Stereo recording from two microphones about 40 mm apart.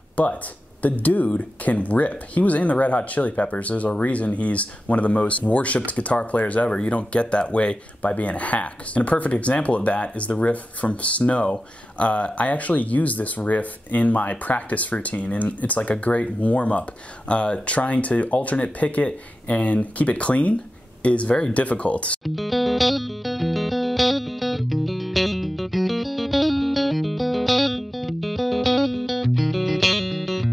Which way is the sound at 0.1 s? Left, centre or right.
Left.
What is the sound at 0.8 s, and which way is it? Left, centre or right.
Speech, left.